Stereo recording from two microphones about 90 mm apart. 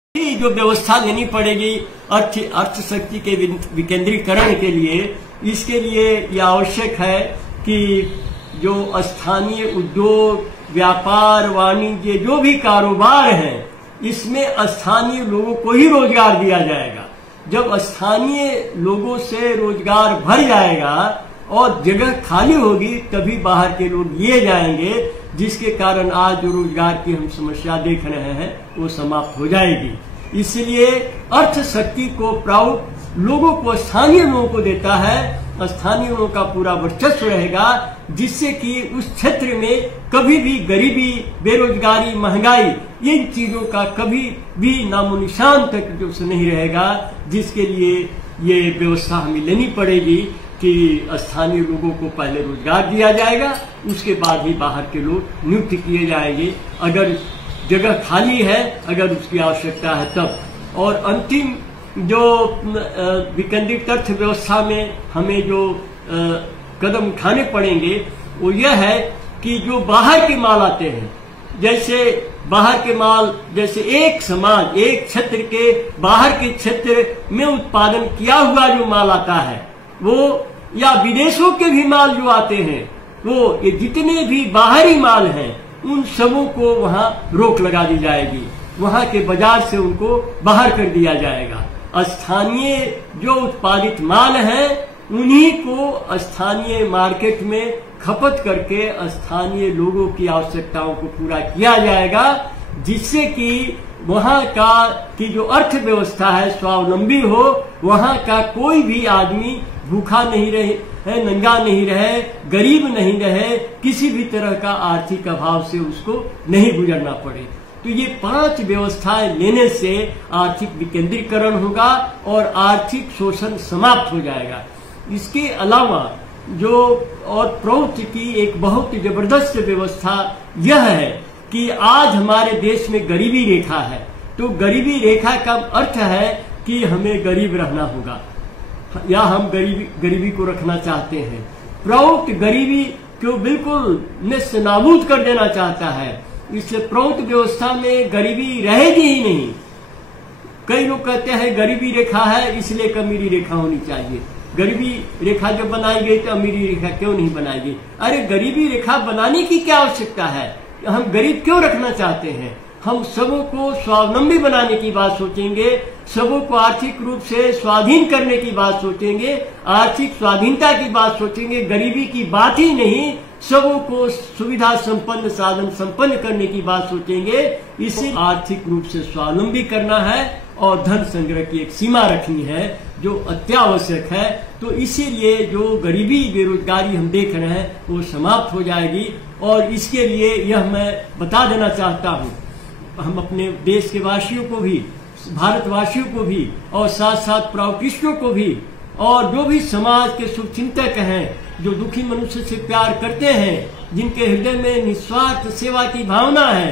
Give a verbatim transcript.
जो व्यवस्था लेनी पड़ेगी अर्थ अर्थ शक्ति के विकेंद्रीकरण के लिए, इसके लिए यह आवश्यक है कि जो स्थानीय उद्योग, व्यापार, वाणिज्य, जो भी कारोबार है, इसमें स्थानीय लोगों को ही रोजगार दिया जाएगा। जब स्थानीय लोगों से रोजगार भर जाएगा और जगह खाली होगी, तभी बाहर के लोग लिए जाएंगे, जिसके कारण आज जो रोजगार की हम समस्या देख रहे हैं वो समाप्त हो जाएगी। इसलिए अर्थ शक्ति को प्राउड लोगों को, स्थानीय लोगों को देता है, स्थानीय लोगों का पूरा वर्चस्व रहेगा, जिससे कि उस क्षेत्र में कभी भी गरीबी, बेरोजगारी, महंगाई, इन चीजों का कभी भी नामो निशान तक जो नहीं रहेगा, जिसके लिए ये व्यवस्था हमें लेनी पड़ेगी कि स्थानीय लोगों को पहले रोजगार दिया जाएगा, उसके बाद ही बाहर के लोग नियुक्त किए जाएंगे, अगर जगह खाली है, अगर उसकी आवश्यकता है तब। और अंतिम जो विकेंद्रित अर्थव्यवस्था में हमें जो कदम उठाने पड़ेंगे वो यह है कि जो बाहर के माल आते हैं, जैसे बाहर के माल, जैसे एक समाज, एक क्षेत्र के बाहर के क्षेत्र में उत्पादन किया हुआ जो माल आता है वो, या विदेशों के भी माल जो आते हैं वो, ये जितने भी बाहरी माल हैं उन सबों को वहां रोक लगा दी जाएगी, वहां के बाजार से उनको बाहर कर दिया जाएगा। स्थानीय जो उत्पादित माल है उन्हीं को स्थानीय मार्केट में खपत करके स्थानीय लोगों की आवश्यकताओं को पूरा किया जाएगा, जिससे कि वहां का की जो अर्थव्यवस्था है स्वावलंबी हो, वहां का कोई भी आदमी भूखा नहीं रहे, है नंगा नहीं रहे, गरीब नहीं रहे, किसी भी तरह का आर्थिक अभाव से उसको नहीं गुजरना पड़े। तो ये पांच व्यवस्थाएं लेने से आर्थिक विकेंद्रीकरण होगा और आर्थिक शोषण समाप्त हो जाएगा। इसके अलावा जो और प्रौद्योगिकी की एक बहुत जबरदस्त व्यवस्था यह है कि आज हमारे देश में गरीबी रेखा है, तो गरीबी रेखा का अर्थ है कि हमें गरीब रहना होगा या हम गरीबी गरीबी को रखना चाहते हैं। प्रौत गरीबी को बिल्कुल नेस्तनाबूद कर देना चाहता है। इस प्रौत व्यवस्था में गरीबी रहेगी ही नहीं। कई लोग कहते हैं गरीबी रेखा है इसलिए अमीरी रेखा होनी चाहिए। गरीबी रेखा जब बनाई गई तो अमीरी रेखा क्यों नहीं बनाई गई? अरे गरीबी रेखा बनाने की क्या आवश्यकता है? हम गरीब क्यों रखना चाहते हैं? हम सबों को स्वावलंबी बनाने की बात सोचेंगे, सबों को आर्थिक रूप से स्वाधीन करने की बात सोचेंगे, आर्थिक स्वाधीनता की बात सोचेंगे, गरीबी की बात ही नहीं, सबों को सुविधा संपन्न साधन संपन्न करने की बात सोचेंगे। इसे आर्थिक रूप से स्वावलंबी करना है और धन संग्रह की एक सीमा रखनी है जो अत्यावश्यक है। तो इसीलिए जो गरीबी बेरोजगारी हम देख रहे हैं वो समाप्त हो जाएगी। और इसके लिए यह मैं बता देना चाहता हूँ, हम अपने देश के वासियों को भी, भारतवासियों को भी और साथ साथ प्रावकृष्णों को भी और जो भी समाज के शुभचिंतक हैं, जो दुखी मनुष्य से प्यार करते हैं, जिनके हृदय में निस्वार्थ सेवा की भावना है,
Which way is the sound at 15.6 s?
20° left (ahead or behind).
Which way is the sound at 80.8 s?
5° left (ahead or behind).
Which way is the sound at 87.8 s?
5° left (ahead or behind).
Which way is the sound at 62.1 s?
Centre (ahead or behind).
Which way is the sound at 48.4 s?
5° left (ahead or behind).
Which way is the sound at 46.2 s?
15° left (ahead or behind).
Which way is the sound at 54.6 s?
Centre (ahead or behind).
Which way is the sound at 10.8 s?
15° left (ahead or behind).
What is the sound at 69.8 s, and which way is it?
A man's voice, centre (ahead or behind).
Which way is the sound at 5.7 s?
10° left (ahead or behind).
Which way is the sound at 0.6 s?
5° right (ahead or behind).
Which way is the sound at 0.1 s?
15° right (ahead or behind).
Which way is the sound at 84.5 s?
5° left (ahead or behind).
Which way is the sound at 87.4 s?
20° left (ahead or behind).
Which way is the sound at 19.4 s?
20° left (ahead or behind).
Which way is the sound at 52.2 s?
Centre (ahead or behind).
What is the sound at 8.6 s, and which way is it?
Speech, 10° left (ahead or behind).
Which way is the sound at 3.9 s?
Centre (ahead or behind).